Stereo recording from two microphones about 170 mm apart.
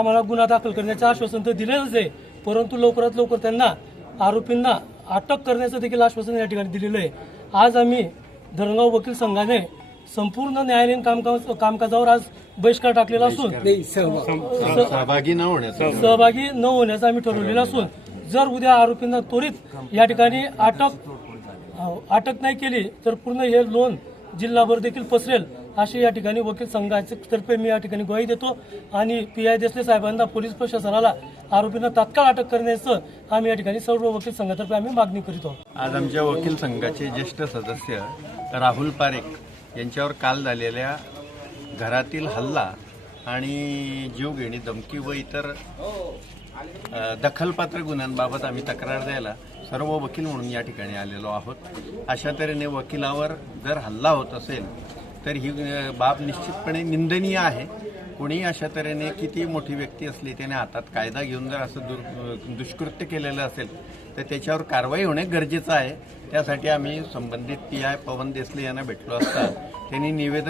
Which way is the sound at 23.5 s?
5° left (ahead or behind).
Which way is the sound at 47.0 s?
5° left (ahead or behind).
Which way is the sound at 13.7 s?
75° left (ahead or behind).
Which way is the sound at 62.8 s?
10° left (ahead or behind).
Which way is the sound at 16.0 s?
5° left (ahead or behind).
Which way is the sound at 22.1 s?
5° left (ahead or behind).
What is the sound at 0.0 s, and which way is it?
A man's voice, centre (ahead or behind).